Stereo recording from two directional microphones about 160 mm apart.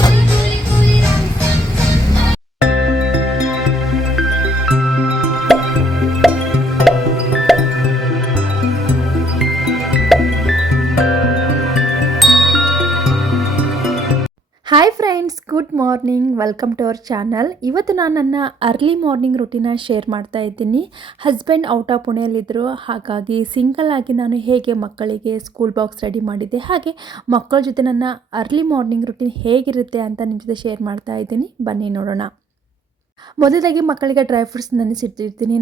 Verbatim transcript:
Hi friends, good morning. Welcome to our channel. ಇವತ್ತು ನಾನು ನನ್ನ ಅರ್ಲಿ ಮಾರ್ನಿಂಗ್ ರುಟೀನ ಶೇರ್ ಮಾಡ್ತಾ ಇದ್ದೀನಿ. ಹಸ್ಬೆಂಡ್ ಔಟ್ ಆಫ್ ಪುಣೆಯಲ್ಲಿದ್ದರು, ಹಾಗಾಗಿ ಸಿಂಗಲ್ ಆಗಿ ನಾನು ಹೇಗೆ ಮಕ್ಕಳಿಗೆ ಸ್ಕೂಲ್ ಬಾಕ್ಸ್ ರೆಡಿ ಮಾಡಿದ್ದೆ, ಹಾಗೆ ಮಕ್ಕಳ ಜೊತೆ ನನ್ನ ಅರ್ಲಿ ಮಾರ್ನಿಂಗ್ ರುಟೀನ್ ಹೇಗಿರುತ್ತೆ ಅಂತ ನಿಮ್ಮ ಜೊತೆ ಶೇರ್ ಮಾಡ್ತಾ ಇದ್ದೀನಿ. ಬನ್ನಿ ನೋಡೋಣ. ಮೊದಲಾಗಿ ಮಕ್ಕಳಿಗೆ ಡ್ರೈ ಫ್ರೂಟ್ಸ್ ನೆನೆಸಿಟ್ಟಿರ್ತೀನಿ.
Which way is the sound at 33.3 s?
20° right (ahead or behind).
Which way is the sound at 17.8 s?
20° right (ahead or behind).